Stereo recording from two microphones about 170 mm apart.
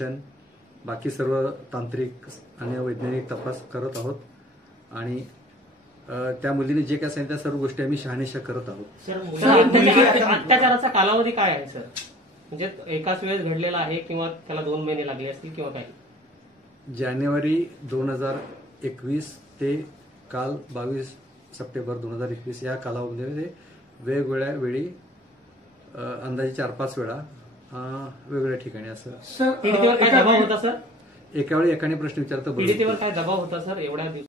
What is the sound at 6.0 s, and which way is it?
Speech, 10° right (ahead or behind).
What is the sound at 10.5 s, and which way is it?
Speech, 40° right (ahead or behind).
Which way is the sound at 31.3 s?
10° right (ahead or behind).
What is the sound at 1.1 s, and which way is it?
Speech, 10° right (ahead or behind).